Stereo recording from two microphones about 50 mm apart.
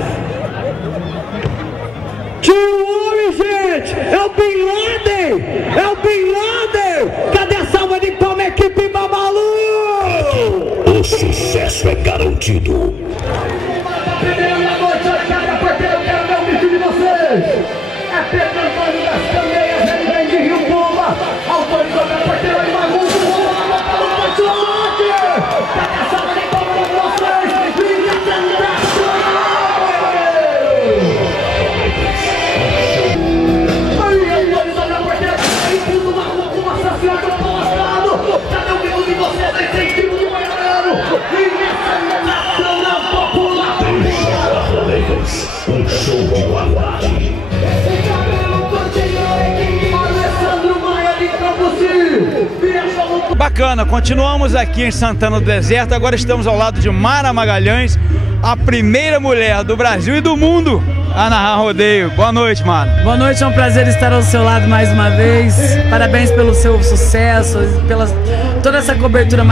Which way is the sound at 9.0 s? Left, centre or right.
Centre.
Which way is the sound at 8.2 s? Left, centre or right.
Right.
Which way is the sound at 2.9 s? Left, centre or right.
Right.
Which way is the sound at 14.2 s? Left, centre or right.
Centre.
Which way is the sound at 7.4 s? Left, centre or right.
Centre.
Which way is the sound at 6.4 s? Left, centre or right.
Centre.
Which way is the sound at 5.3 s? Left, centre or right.
Centre.